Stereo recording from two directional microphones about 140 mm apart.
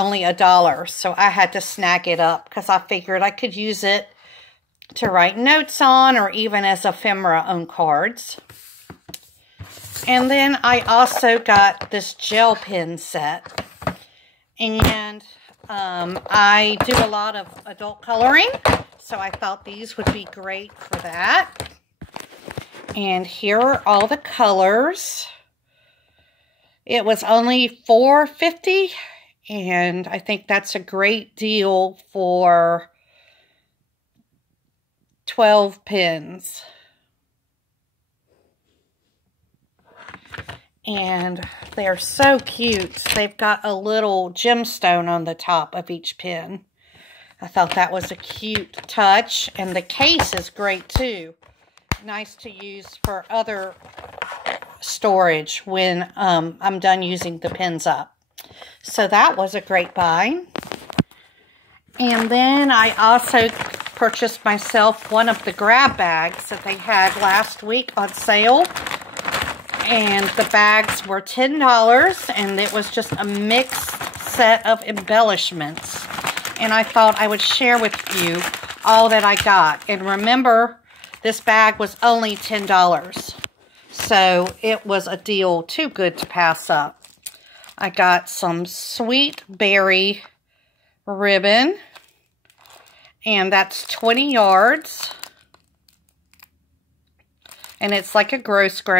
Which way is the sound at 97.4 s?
10° left (ahead or behind).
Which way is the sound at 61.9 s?
15° left (ahead or behind).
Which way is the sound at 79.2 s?
15° left (ahead or behind).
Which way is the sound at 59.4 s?
5° right (ahead or behind).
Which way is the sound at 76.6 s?
5° left (ahead or behind).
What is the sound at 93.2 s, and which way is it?
Speech, 10° left (ahead or behind).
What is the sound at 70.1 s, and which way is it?
Speech, 10° left (ahead or behind).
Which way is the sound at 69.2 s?
45° right (ahead or behind).